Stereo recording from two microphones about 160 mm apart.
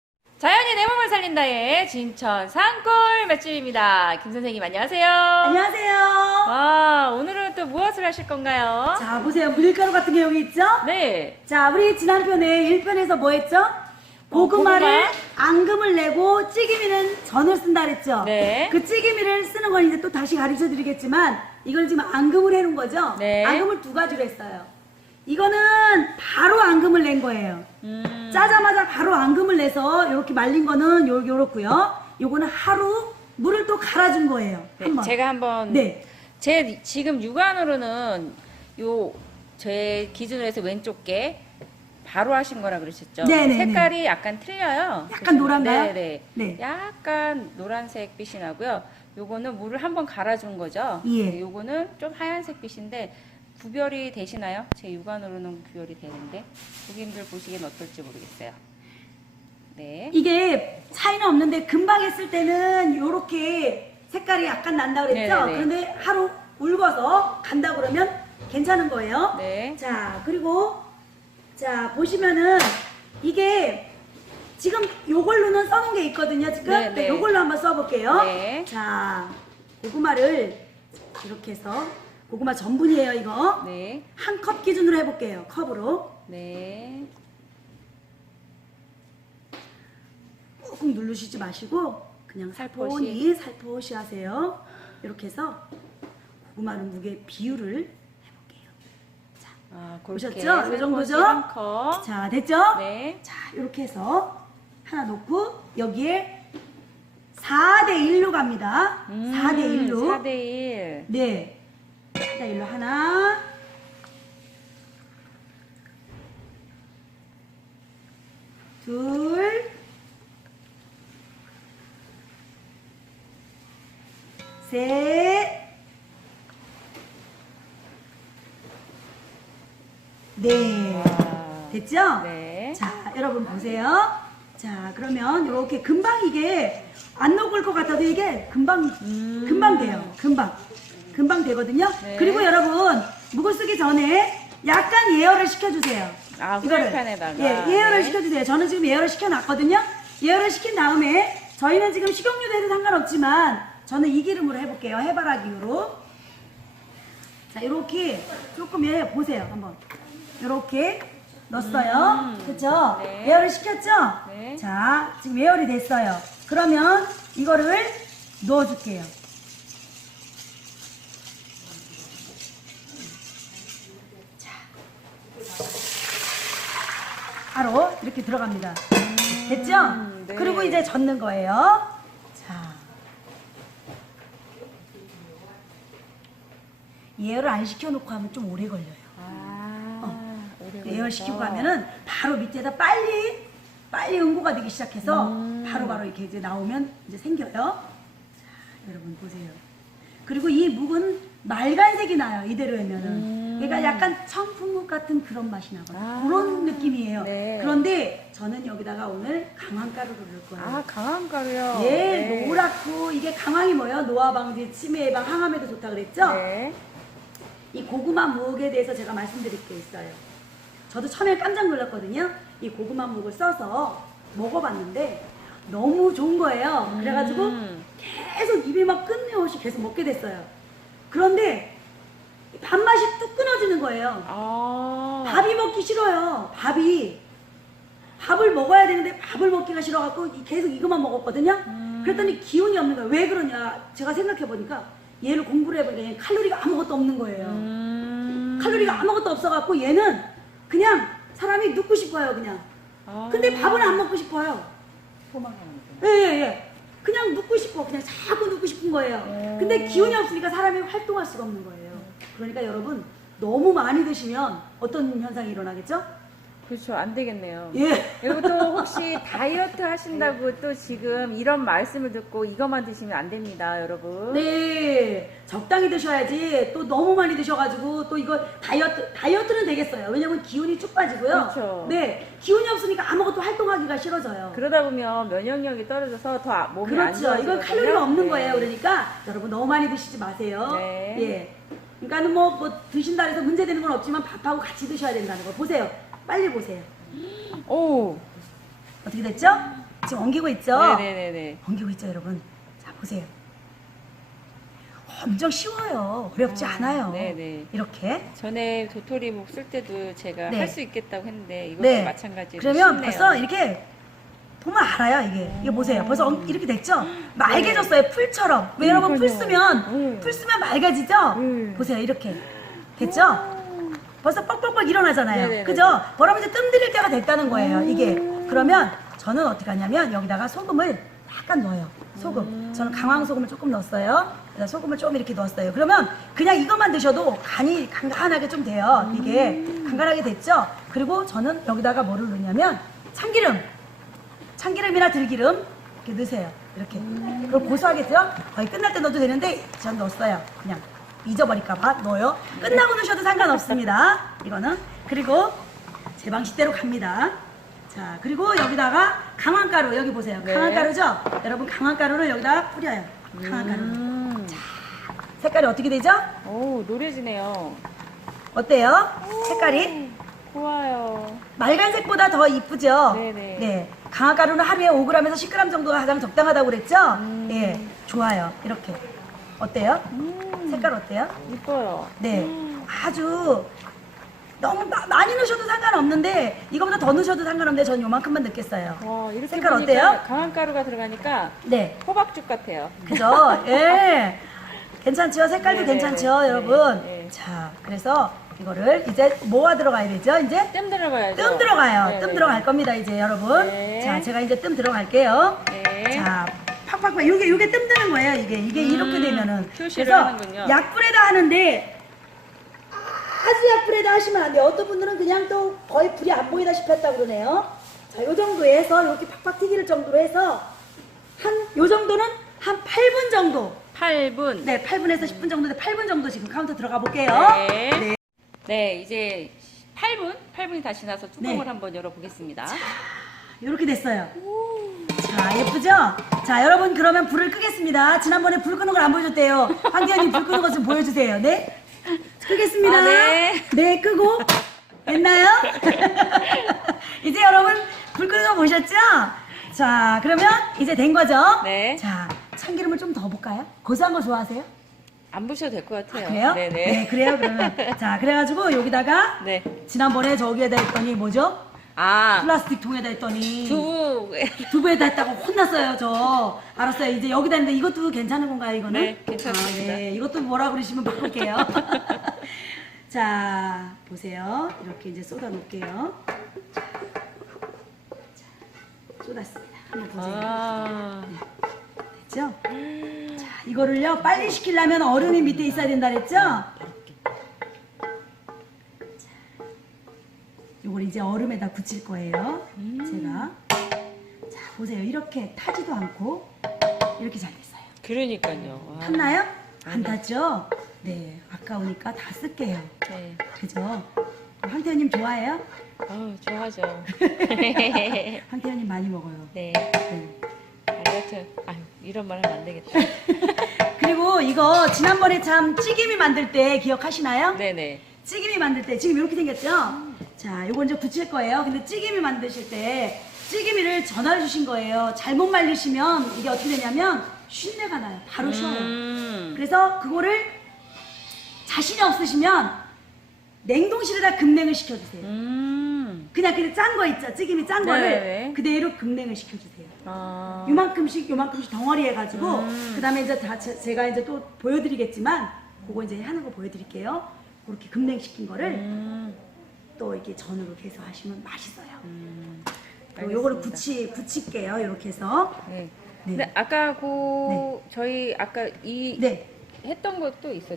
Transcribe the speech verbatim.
자연이 내 몸을 살린다의 진천 산골 맛집입니다. 김 선생님 안녕하세요. 안녕하세요. 와, 오늘은 또 무엇을 하실 건가요? 자, 보세요. 밀가루 같은 게 여기 있죠? 네. 자, 우리 지난 편에 일 편에서 뭐 했죠? 고구마를 어, 고구마? 앙금을 내고 찌개미는 전을 쓴다 그랬죠? 네. 그 찌개미를 쓰는 건 이제 또 다시 가르쳐 드리겠지만 이걸 지금 앙금을 해놓은 거죠? 네. 앙금을 두 가지로 했어요. 이거는 바로 앙금을 낸 거예요. 음. 짜자마자 바로 앙금을 내서 이렇게 말린 거는 요, 요렇고요. 요거는 하루 물을 또 갈아준 거예요. 네, 한번. 제가 한번 네. 제 지금 육안으로는 요 제 기준으로 해서 왼쪽 게 바로 하신 거라 그러셨죠? 네네. 색깔이 약간 틀려요. 약간 노란가요? 네네. 네. 약간 노란색 빛이 나고요. 요거는 물을 한번 갈아준 거죠. 예. 요거는 좀 하얀색 빛인데 구별이 되시나요? 제 육안으로는 구별이 되는데 고객님들 보시기엔 어떨지 모르겠어요. 네. 이게 차이는 없는데 금방 했을 때는 요렇게 색깔이 약간 난다고 그랬죠? 네네네. 그런데 하루 울궈서 간다 그러면 괜찮은 거예요. 네. 자, 그리고 자, 보시면은 이게 지금 요걸로는 써놓은 게 있거든요. 지금 네, 네. 요걸로 한번 써볼게요. 네. 자, 고구마를 이렇게 해서 고구마 전분이에요, 이거. 네. 한 컵 기준으로 해볼게요. 컵으로. 네. 꾹꾹 누르시지 마시고 그냥 살포시 살포시 하세요. 이렇게 해서 고구마는 무게 비율을 해볼게요. 자, 아, 보셨죠? 이 정도죠? 한 컵. 자, 됐죠? 네. 자, 이렇게 해서 하나 놓고 여기에 사 대 일로 갑니다. 음, 사 대 일로. 사 대 일. 네. 사 대 일로 하나, 둘, 셋, 네. 아, 됐죠? 네. 자, 여러분 보세요. 자, 그러면 이렇게 금방 이게 안 녹을 것 같아도 이게 금방, 음. 금방 돼요. 금방. 금방 되거든요. 네. 그리고 여러분 묵을 쓰기 전에 약간 예열을 시켜주세요. 아, 후라이팬에다가. 예, 예열을 네. 시켜주세요. 저는 지금 예열을 시켜놨거든요. 예열을 시킨 다음에 저희는 지금 식용유도 해도 상관없지만 저는 이 기름으로 해볼게요. 해바라기로. 자, 이렇게 조금 예 보세요. 한번 이렇게 넣었어요. 음. 그렇죠? 네. 예열을 시켰죠? 네. 자, 지금 예열이 됐어요. 그러면 이거를 넣어줄게요. 바로 이렇게 들어갑니다. 음, 됐죠? 네. 그리고 이제 젓는 거예요. 자, 예열을 안 시켜놓고 하면 좀 오래 걸려요. 아, 어. 오래 예열 시키고 하면은 바로 밑에다 빨리 빨리 응고가 되기 시작해서 음. 바로 바로 이렇게 이제 나오면 이제 생겨요. 자, 여러분 보세요. 그리고 이 묵은 말간색이 나요. 이대로 하면은. 음. 그러니까 약간 청풍묵 같은 그런 맛이 나거든요. 아, 그런 느낌이에요. 네. 그런데 저는 여기다가 오늘 강황가루를 넣을 거예요. 아, 강황가루요? 예, 네. 노랗고 이게 강황이 뭐예요? 노화 방지, 치매 예방, 항암에도 좋다 그랬죠? 네. 이 고구마 묵에 대해서 제가 말씀드릴 게 있어요. 저도 처음에 깜짝 놀랐거든요. 이 고구마 묵을 써서 먹어봤는데 너무 좋은 거예요. 음. 그래가지고 계속 입에 막 끝내없이 계속 먹게 됐어요. 그런데 밥맛이 뚝 끊어지는 거예요. 아. 밥이 먹기 싫어요. 밥이. 밥을 먹어야 되는데 밥을 먹기가 싫어갖고 계속 이것만 먹었거든요. 음. 그랬더니 기운이 없는 거예요. 왜 그러냐. 제가 생각해보니까 얘를 공부를 해보니까 얘는 칼로리가 아무것도 없는 거예요. 음. 칼로리가 아무것도 없어갖고 얘는 그냥 사람이 눕고 싶어요. 그냥. 아. 근데 밥은 안 먹고 싶어요. 예예예. 예. 그냥 눕고 싶어. 그냥 자꾸 눕고 싶은 거예요. 음. 근데 기운이 없으니까 사람이 활동할 수가 없는 거예요. 그러니까 여러분 너무 많이 드시면 어떤 현상이 일어나겠죠? 그렇죠. 안 되겠네요. 예. 그리고 또 혹시 다이어트 하신다고 또 지금 이런 말씀을 듣고 이것만 드시면 안 됩니다, 여러분. 네. 적당히 드셔야지 또 너무 많이 드셔가지고 또 이거 다이어트, 다이어트는 되겠어요. 왜냐면 기운이 쭉 빠지고요. 그렇죠. 네. 기운이 없으니까 아무것도 활동하기가 싫어져요. 그러다 보면 면역력이 떨어져서 더 몸이 그렇죠. 안 좋아지거든요. 이건 칼로리가 없는 네. 거예요. 그러니까 여러분 너무 많이 드시지 마세요. 네. 예. 그러니까는 뭐, 뭐 드신다 해서 문제되는 건 없지만 밥하고 같이 드셔야 된다는 거 보세요. 빨리 보세요. 오. 어떻게 됐죠? 지금 엉기고 있죠? 네네네. 엉기고 있죠, 여러분? 자, 보세요. 엄청 쉬워요. 어렵지 아, 않아요. 네네. 이렇게. 전에 도토리 목 쓸 때도 제가 네. 할 수 있겠다고 했는데 이것도 네. 마찬가지로 그러면 쉽네요. 벌써 이렇게 보면 알아요, 이게. 이거 보세요. 벌써 엉, 이렇게 됐죠? 맑아졌어요, 네. 풀처럼. 왜 음, 여러분 풀 쓰면, 음. 풀 쓰면 맑아지죠? 음. 보세요, 이렇게. 됐죠? 음. 벌써 뻑뻑뻑 일어나잖아요. 네네네. 그죠? 그러면 이제 뜸 들일 때가 됐다는 거예요, 음. 이게. 그러면 저는 어떻게 하냐면 여기다가 소금을 약간 넣어요. 소금. 음. 저는 강황 소금을 조금 넣었어요. 소금을 좀 이렇게 넣었어요. 그러면 그냥 이것만 드셔도 간이 간간하게 좀 돼요. 이게 음. 간간하게 됐죠? 그리고 저는 여기다가 뭐를 넣냐면 참기름. 참기름이나 들기름 이렇게 넣으세요. 이렇게. 음. 그럼 고소하겠죠? 거의 끝날 때 넣어도 되는데 전 넣었어요. 그냥 잊어버릴까봐 넣어요. 끝나고 넣으셔도 상관없습니다. 이거는. 그리고 제 방식대로 갑니다. 자, 그리고 여기다가 강황가루, 여기 보세요. 네. 강황가루죠? 여러분 강황가루를 여기다가 뿌려요. 강황가루. 음. 자, 색깔이 어떻게 되죠? 오, 노래지네요. 어때요? 오, 색깔이? 좋아요. 맑은색보다 더 이쁘죠? 네네. 네. 강황가루는 하루에 오 그램에서 십 그램 정도가 가장 적당하다고 그랬죠? 음. 예, 좋아요. 이렇게. 어때요? 음. 색깔 어때요? 이뻐요. 네. 음. 아주 너무 마, 많이 넣으셔도 상관없는데 이거보다 더 넣으셔도 상관없는데 전 요만큼만 넣겠어요. 와, 이렇게 색깔 어때요? 강황가루가 들어가니까 네. 호박죽 같아요. 그죠? 예. 괜찮죠? 색깔도 네네네. 괜찮죠, 네. 여러분? 네. 자, 그래서 이거를 이제 뭐가 들어가야 되죠? 이제 뜸 들어가야죠. 뜸 들어가요. 네네. 뜸 들어갈 겁니다, 이제 여러분. 네. 자, 제가 이제 뜸 들어갈게요. 네. 자, 팍팍팍. 이게 이게 뜸 드는 거예요. 이게 이게 음, 이렇게 되면은. 그래서 하는군요. 약불에다 하는데 아주 약불에다 하시면 안 돼요. 어떤 분들은 그냥 또 거의 불이 안 보이다시피 했다고 그러네요. 자, 요 정도 해서 이렇게 팍팍 튀길 정도로 해서 한 요 정도는 한 팔 분 정도. 팔 분. 네, 팔 분에서 십 분 정도인데 팔 분 정도 지금 카운터 들어가 볼게요. 네. 네. 네, 이제 팔 분, 팔 분이 다 지나서 뚜껑을 네. 한번 열어보겠습니다. 자, 이렇게 됐어요. 오. 자, 예쁘죠? 자, 여러분 그러면 불을 끄겠습니다. 지난번에 불 끄는 걸 안 보여줬대요. 황기현님 불 끄는 거 좀 보여주세요. 네, 끄겠습니다. 아, 네. 네, 끄고 됐나요? 이제 여러분 불 끄는 거 보셨죠? 자, 그러면 이제 된 거죠? 네. 자, 참기름을 좀 더 볼까요? 고소한 거 좋아하세요? 안 부셔도 될 것 같아요. 아, 그래요? 네네. 네, 그래요, 그러면. 자, 그래가지고 여기다가 네. 지난번에 저기에다 했더니 뭐죠? 아. 플라스틱 통에다 했더니 두부. 두부에다 했다고 혼났어요, 저. 알았어요. 이제 여기다 했는데 이것도 괜찮은 건가요, 이거는? 네, 괜찮습니다. 아, 네. 이것도 뭐라 그러시면 바꿀게요. 자, 보세요. 이렇게 이제 쏟아 놓을게요. 자, 쏟았습니다. 한번 보세요. 아. 네. 됐죠? 자, 이거를요 빨리 식히려면 얼음이 밑에 있어야 된다 그랬죠? 자, 요걸 이제 얼음에다 굳힐 거예요. 음. 제가. 자, 보세요. 이렇게 타지도 않고 이렇게 잘 됐어요. 그러니까요. 와. 탔나요? 안 탔죠? 네, 아까우니까 다 쓸게요. 네. 그죠? 황태현님 좋아해요? 어, 좋아하죠. 황태현님 많이 먹어요. 네. 네. 여튼 아유 이런 말 하면 안 되겠다. 그리고 이거 지난번에 참 찌개미 만들 때 기억하시나요? 네네. 찌개미 만들 때 지금 이렇게 생겼죠? 음. 자, 요거 이제 굳힐 거예요. 근데 찌개미 만드실 때 찌개미를 전화를 주신 거예요. 잘못 말리시면 이게 어떻게 되냐면 쉰내가 나요. 바로 쉬어요. 음. 그래서 그거를 자신이 없으시면 냉동실에다 급냉을 시켜주세요. 음. 그냥 그 짠 거 있죠? 찌개미 짠 거를 네네. 그대로 급냉을 시켜주세요. 아. 요만큼씩 요만큼씩 덩어리 해가지고 음. 그 다음에 이제 다 제, 제가 이제 또 보여드리겠지만 그거 이제 하는 거 보여드릴게요. 그렇게 급냉시킨 거를 음. 또 이렇게 전으로 해서 하시면 맛있어요. 음. 요거를 굳히 굳힐게요. 이렇게 해서. 네. 네. 근데 아까 그 네. 저희 아까 이 네. 했던 것도 있었죠.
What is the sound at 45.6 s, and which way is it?
A woman's voice, centre (ahead or behind).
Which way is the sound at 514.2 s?
10° left (ahead or behind).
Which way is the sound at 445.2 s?
20° left (ahead or behind).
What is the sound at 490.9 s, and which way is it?
Speech, 15° left (ahead or behind).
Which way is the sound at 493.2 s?
10° left (ahead or behind).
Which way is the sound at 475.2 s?
5° left (ahead or behind).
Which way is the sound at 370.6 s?
20° left (ahead or behind).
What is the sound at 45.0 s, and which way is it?
A woman's voice, 15° right (ahead or behind).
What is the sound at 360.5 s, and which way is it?
Speech, 20° left (ahead or behind).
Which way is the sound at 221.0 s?
5° right (ahead or behind).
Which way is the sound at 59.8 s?
Centre (ahead or behind).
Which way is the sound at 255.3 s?
45° left (ahead or behind).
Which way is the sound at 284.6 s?
20° left (ahead or behind).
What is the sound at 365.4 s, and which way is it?
A woman's voice, centre (ahead or behind).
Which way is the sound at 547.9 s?
Centre (ahead or behind).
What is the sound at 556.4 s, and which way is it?
A woman's voice, 10° left (ahead or behind).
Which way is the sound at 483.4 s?
10° left (ahead or behind).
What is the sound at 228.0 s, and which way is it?
A woman's voice, 10° right (ahead or behind).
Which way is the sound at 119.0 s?
Centre (ahead or behind).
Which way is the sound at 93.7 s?
Centre (ahead or behind).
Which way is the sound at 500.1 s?
10° left (ahead or behind).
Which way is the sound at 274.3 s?
10° right (ahead or behind).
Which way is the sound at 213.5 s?
5° right (ahead or behind).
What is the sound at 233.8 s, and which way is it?
A woman's voice, 5° right (ahead or behind).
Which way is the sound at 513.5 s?
5° left (ahead or behind).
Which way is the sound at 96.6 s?
Centre (ahead or behind).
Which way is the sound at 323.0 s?
Centre (ahead or behind).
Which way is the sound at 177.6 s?
Centre (ahead or behind).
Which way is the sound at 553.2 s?
5° left (ahead or behind).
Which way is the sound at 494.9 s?
15° left (ahead or behind).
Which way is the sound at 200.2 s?
5° right (ahead or behind).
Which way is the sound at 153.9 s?
Centre (ahead or behind).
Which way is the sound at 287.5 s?
10° right (ahead or behind).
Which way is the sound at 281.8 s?
5° right (ahead or behind).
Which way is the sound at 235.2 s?
5° right (ahead or behind).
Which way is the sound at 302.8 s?
Centre (ahead or behind).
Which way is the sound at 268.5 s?
20° left (ahead or behind).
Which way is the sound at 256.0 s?
10° right (ahead or behind).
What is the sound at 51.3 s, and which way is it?
A woman's voice, centre (ahead or behind).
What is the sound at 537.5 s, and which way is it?
A woman's voice, centre (ahead or behind).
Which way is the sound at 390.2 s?
20° left (ahead or behind).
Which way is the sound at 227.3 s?
10° left (ahead or behind).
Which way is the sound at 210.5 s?
15° left (ahead or behind).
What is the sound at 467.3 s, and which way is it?
A woman's voice, 5° left (ahead or behind).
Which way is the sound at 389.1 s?
20° left (ahead or behind).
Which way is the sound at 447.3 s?
15° left (ahead or behind).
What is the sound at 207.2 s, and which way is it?
Music, 20° left (ahead or behind).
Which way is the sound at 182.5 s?
5° right (ahead or behind).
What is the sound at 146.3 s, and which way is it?
A woman's voice, 5° left (ahead or behind).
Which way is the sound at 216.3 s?
15° left (ahead or behind).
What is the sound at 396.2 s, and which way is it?
A woman's voice, centre (ahead or behind).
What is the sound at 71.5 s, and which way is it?
A woman's voice, 10° left (ahead or behind).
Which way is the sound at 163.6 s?
15° left (ahead or behind).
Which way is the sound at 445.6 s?
5° left (ahead or behind).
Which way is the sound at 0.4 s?
Centre (ahead or behind).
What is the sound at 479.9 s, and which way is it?
A woman's voice, 5° left (ahead or behind).